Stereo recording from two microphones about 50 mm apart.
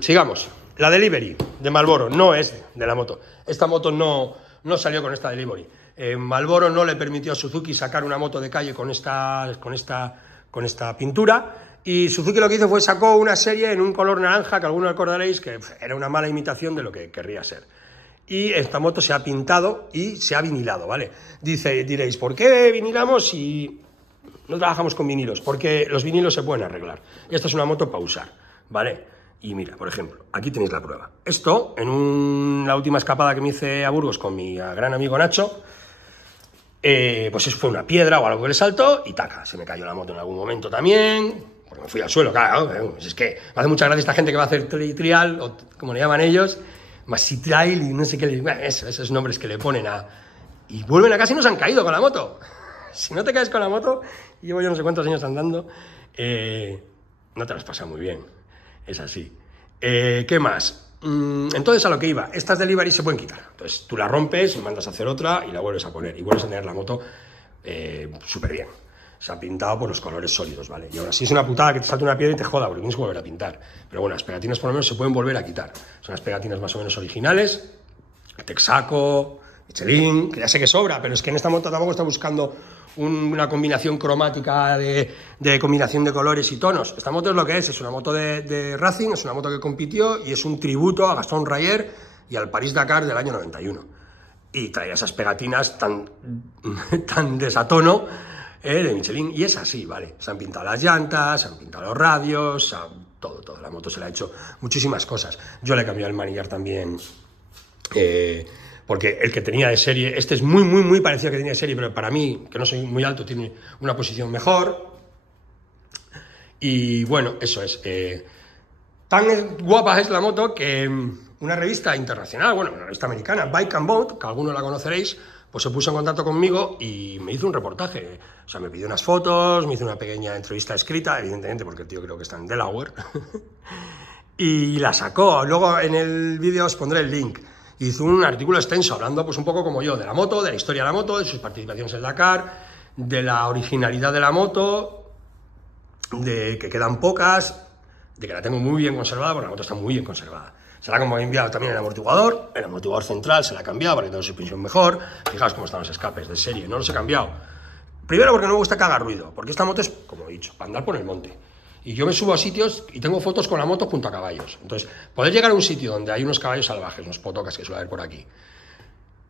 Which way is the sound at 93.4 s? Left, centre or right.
Right.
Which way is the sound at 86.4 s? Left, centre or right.
Right.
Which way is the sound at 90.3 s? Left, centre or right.
Right.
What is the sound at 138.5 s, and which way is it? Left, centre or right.
A man's voice, centre.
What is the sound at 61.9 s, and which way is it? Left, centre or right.
Speech, right.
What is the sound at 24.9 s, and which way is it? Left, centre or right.
A man's voice, right.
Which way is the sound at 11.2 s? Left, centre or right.
Right.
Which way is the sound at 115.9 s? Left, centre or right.
Right.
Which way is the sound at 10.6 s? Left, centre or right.
Right.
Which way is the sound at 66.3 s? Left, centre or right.
Right.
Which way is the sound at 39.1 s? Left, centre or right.
Right.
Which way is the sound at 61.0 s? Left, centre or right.
Centre.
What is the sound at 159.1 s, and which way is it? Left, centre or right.
A man's voice, right.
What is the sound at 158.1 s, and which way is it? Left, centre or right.
Speech, right.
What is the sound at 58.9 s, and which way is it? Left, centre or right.
A man's voice, right.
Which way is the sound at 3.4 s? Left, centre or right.
Centre.